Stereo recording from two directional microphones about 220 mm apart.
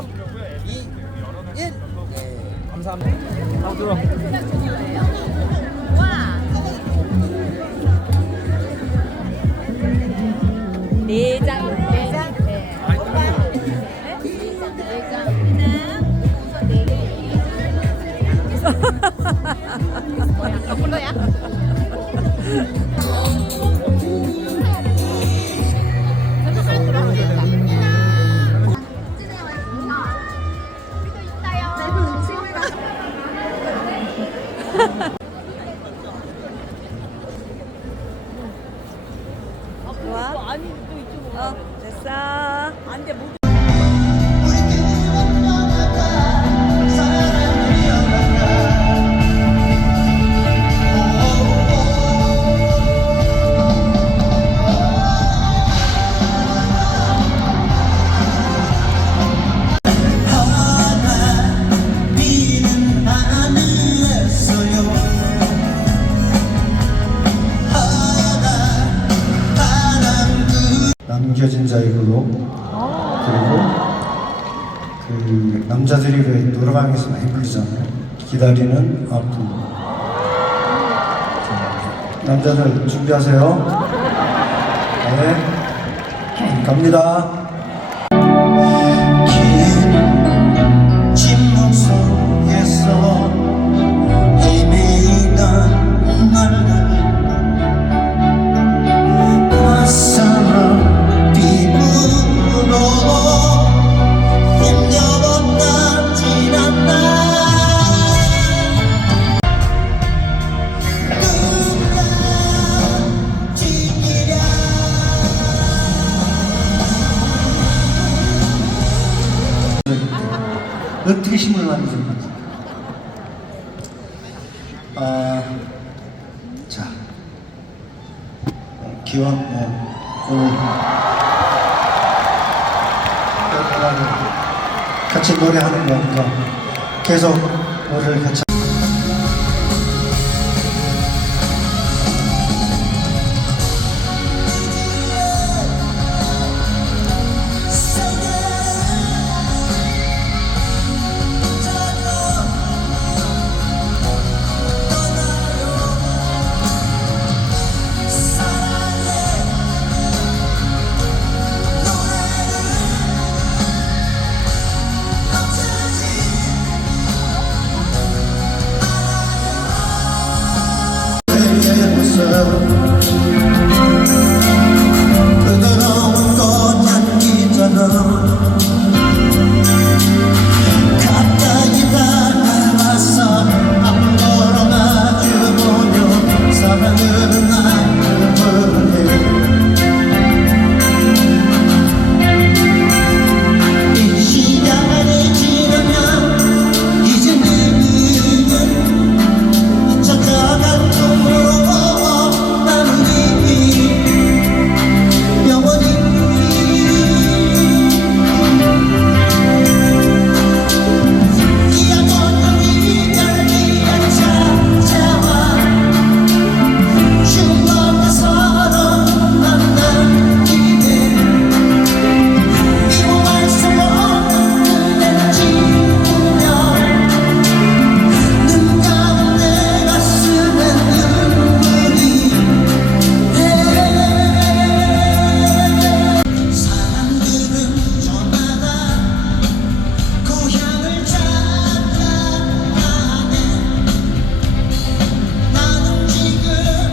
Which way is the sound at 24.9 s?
30° left (ahead or behind).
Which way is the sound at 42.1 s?
10° right (ahead or behind).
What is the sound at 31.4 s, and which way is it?
Music, 5° left (ahead or behind).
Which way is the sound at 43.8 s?
5° left (ahead or behind).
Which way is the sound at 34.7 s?
Centre (ahead or behind).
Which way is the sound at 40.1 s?
15° right (ahead or behind).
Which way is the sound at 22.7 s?
20° left (ahead or behind).